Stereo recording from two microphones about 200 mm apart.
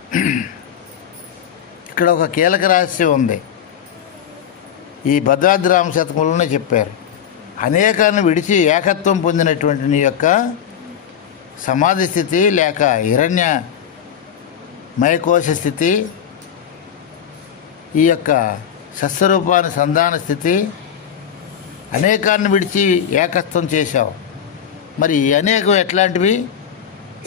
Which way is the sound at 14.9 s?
40° left (ahead or behind).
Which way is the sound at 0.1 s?
40° left (ahead or behind).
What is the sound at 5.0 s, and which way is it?
A man's voice, 45° left (ahead or behind).